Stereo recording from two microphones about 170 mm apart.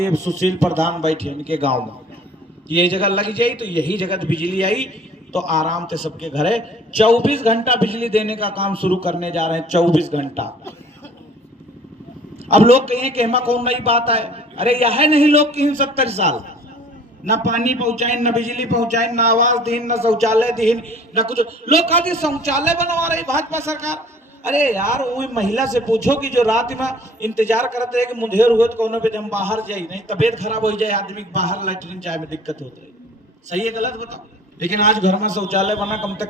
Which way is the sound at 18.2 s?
45° right (ahead or behind).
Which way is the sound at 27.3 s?
15° left (ahead or behind).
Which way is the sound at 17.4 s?
40° right (ahead or behind).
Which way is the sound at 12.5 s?
35° right (ahead or behind).